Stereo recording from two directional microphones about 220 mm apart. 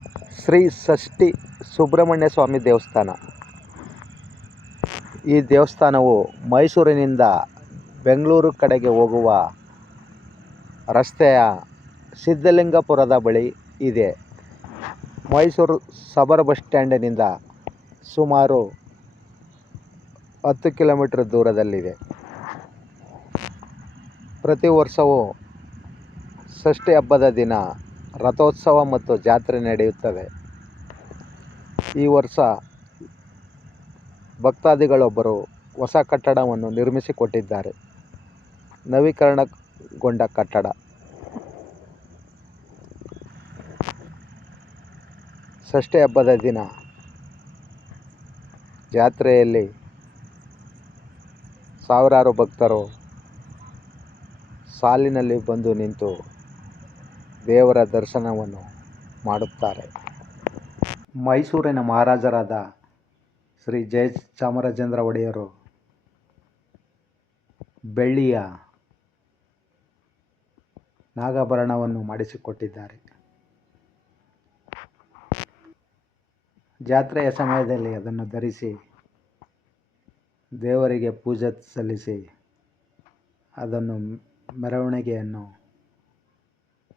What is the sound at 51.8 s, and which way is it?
Speech, 5° right (ahead or behind).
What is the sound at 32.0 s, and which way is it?
Speech, 5° left (ahead or behind).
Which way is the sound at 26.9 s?
5° right (ahead or behind).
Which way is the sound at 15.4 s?
10° right (ahead or behind).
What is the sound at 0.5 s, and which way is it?
Speech, 10° right (ahead or behind).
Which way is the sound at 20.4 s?
Centre (ahead or behind).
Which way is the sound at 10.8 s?
Centre (ahead or behind).